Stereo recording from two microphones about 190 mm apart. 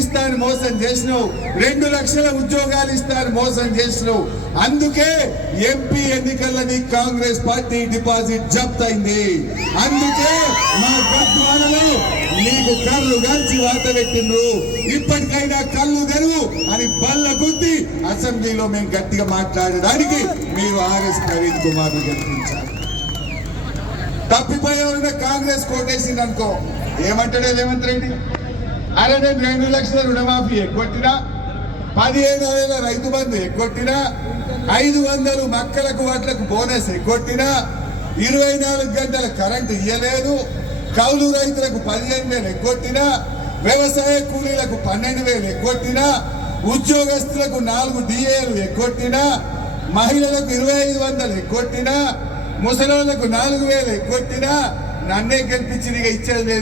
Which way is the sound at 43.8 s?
65° left (ahead or behind).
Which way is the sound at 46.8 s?
70° left (ahead or behind).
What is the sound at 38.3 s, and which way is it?
A man's voice, 70° left (ahead or behind).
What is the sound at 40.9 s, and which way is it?
A man's voice, 65° left (ahead or behind).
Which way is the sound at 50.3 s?
65° left (ahead or behind).